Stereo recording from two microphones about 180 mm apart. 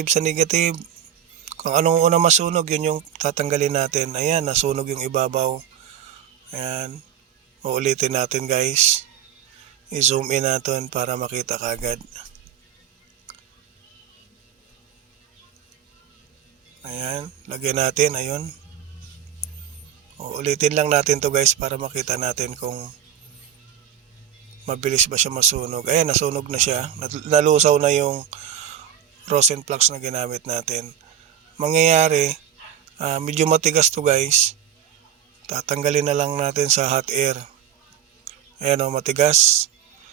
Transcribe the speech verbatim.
sa negative. Kung anong una masunog, yun yung tatanggalin natin. Ayan, nasunog yung ibabaw. Ayan. Uulitin natin guys. I-zoom in natin para makita kagad. Ayan, lagyan natin, ayun. Uulitin lang natin to guys para makita natin kung mabilis ba siya masunog. Ayan, nasunog na siya. Nalusaw na yung rosin flux na ginamit natin. Mangyayari, uh, medyo matigas to guys. Tatanggalin na lang natin sa hot air. Ayan o, matigas.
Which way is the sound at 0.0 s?
40° right (ahead or behind).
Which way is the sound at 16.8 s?
35° right (ahead or behind).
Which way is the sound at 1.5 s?
40° right (ahead or behind).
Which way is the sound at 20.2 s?
35° right (ahead or behind).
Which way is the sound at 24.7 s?
40° right (ahead or behind).